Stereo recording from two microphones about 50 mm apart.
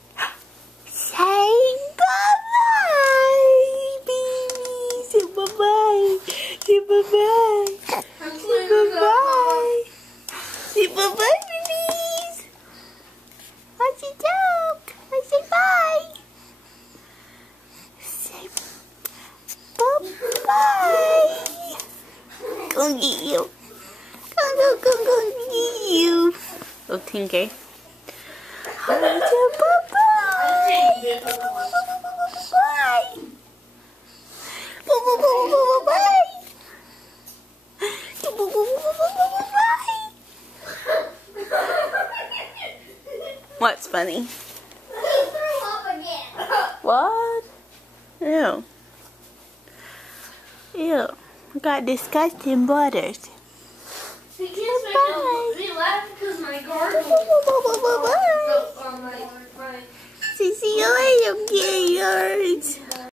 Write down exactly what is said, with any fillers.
Sayang bye-bye, baby. Say bye-bye. Say bye-bye. Say bye-bye. Say bye-bye, babies. What's your joke? I say bye. Say bye-bye. Gonna get you. Gonna, gonna, gonna get you. Oh, Tinker. Bye-bye. What's funny? What? Ew. Ew. I got disgusting butters. We can't Bye. We laughed because my garden was on my, my See, see you later, Gators.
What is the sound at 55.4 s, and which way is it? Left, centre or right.
Whimper, centre.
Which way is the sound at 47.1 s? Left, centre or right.
Left.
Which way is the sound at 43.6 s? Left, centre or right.
Centre.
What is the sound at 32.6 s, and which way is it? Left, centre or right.
Speech, centre.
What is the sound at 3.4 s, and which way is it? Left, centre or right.
Music, centre.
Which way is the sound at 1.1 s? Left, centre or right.
Centre.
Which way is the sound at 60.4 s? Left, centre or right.
Centre.